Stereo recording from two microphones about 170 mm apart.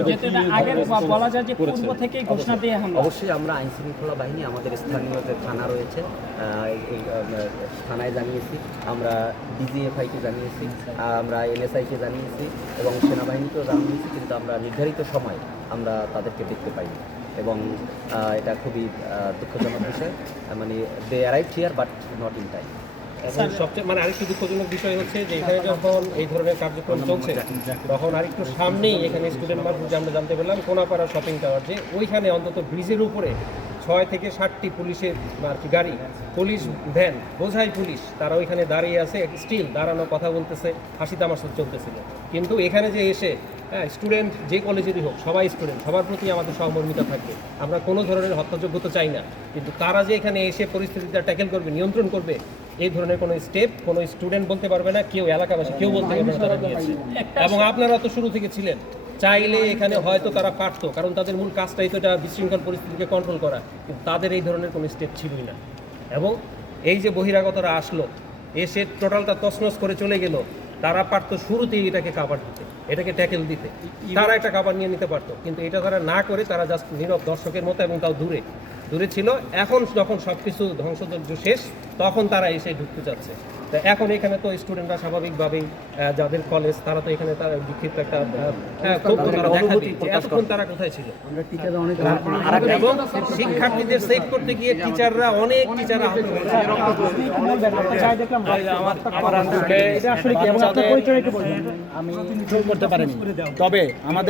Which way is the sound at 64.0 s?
25° right (ahead or behind).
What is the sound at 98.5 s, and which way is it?
A man's voice, centre (ahead or behind).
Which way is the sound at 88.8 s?
20° right (ahead or behind).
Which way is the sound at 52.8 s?
25° right (ahead or behind).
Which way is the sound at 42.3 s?
25° right (ahead or behind).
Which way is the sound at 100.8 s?
25° left (ahead or behind).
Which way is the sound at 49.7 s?
25° right (ahead or behind).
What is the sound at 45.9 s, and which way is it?
Speech, 25° right (ahead or behind).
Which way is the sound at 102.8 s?
35° right (ahead or behind).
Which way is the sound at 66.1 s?
20° right (ahead or behind).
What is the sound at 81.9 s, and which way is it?
Speech, 20° right (ahead or behind).